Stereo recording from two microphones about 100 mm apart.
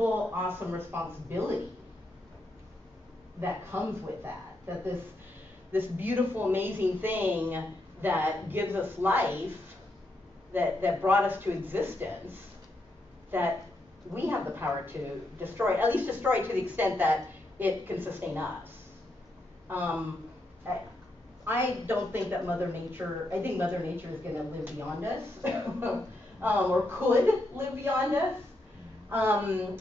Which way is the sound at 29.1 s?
20° right (ahead or behind).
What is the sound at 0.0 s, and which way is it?
A woman's voice, 20° right (ahead or behind).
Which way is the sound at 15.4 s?
20° right (ahead or behind).